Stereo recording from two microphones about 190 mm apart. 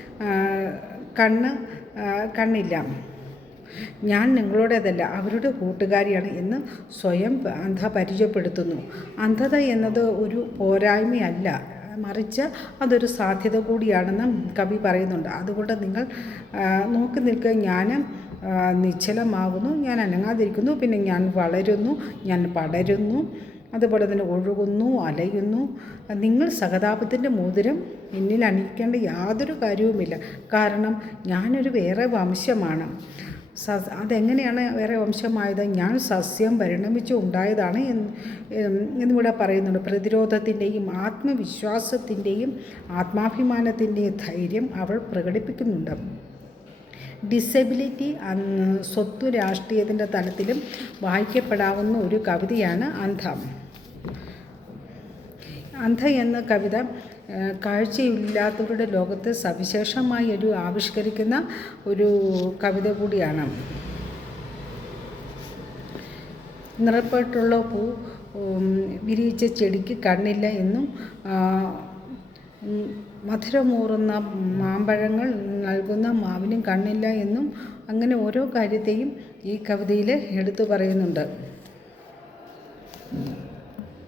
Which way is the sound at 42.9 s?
5° right (ahead or behind).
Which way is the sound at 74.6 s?
5° right (ahead or behind).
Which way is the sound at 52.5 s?
Centre (ahead or behind).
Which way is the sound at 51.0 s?
30° left (ahead or behind).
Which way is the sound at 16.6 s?
10° left (ahead or behind).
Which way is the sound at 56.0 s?
10° right (ahead or behind).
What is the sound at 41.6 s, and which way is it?
A woman's voice, 5° left (ahead or behind).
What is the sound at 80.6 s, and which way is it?
A man's voice, 10° left (ahead or behind).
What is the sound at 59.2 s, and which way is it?
A woman's voice, 10° left (ahead or behind).